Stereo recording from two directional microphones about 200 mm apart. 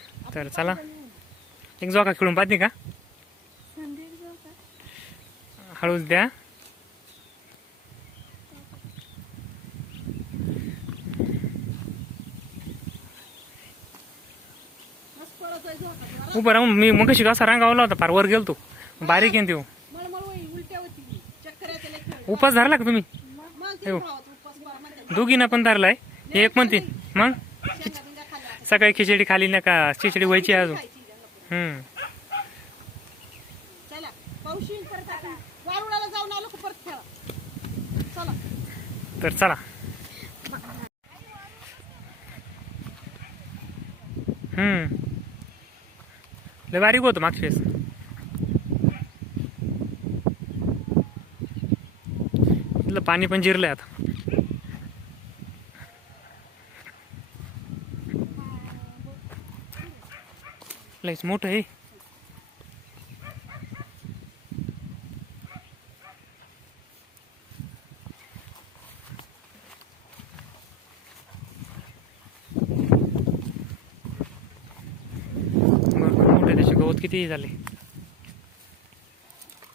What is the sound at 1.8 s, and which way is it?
Speech, centre (ahead or behind).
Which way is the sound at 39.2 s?
5° right (ahead or behind).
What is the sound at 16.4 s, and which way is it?
Speech, centre (ahead or behind).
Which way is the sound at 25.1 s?
5° right (ahead or behind).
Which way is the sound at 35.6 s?
60° right (ahead or behind).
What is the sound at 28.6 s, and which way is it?
Speech, 5° right (ahead or behind).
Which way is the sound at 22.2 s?
10° right (ahead or behind).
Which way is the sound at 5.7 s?
Centre (ahead or behind).